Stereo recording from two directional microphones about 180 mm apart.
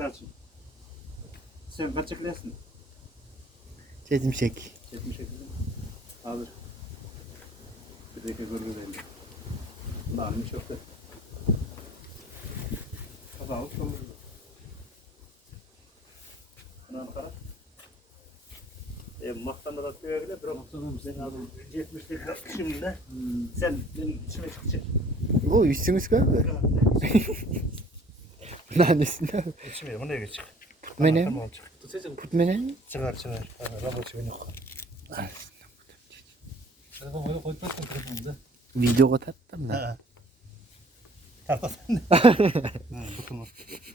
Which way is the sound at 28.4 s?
40° right (ahead or behind).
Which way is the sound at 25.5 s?
50° right (ahead or behind).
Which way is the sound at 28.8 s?
50° right (ahead or behind).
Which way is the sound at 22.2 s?
15° left (ahead or behind).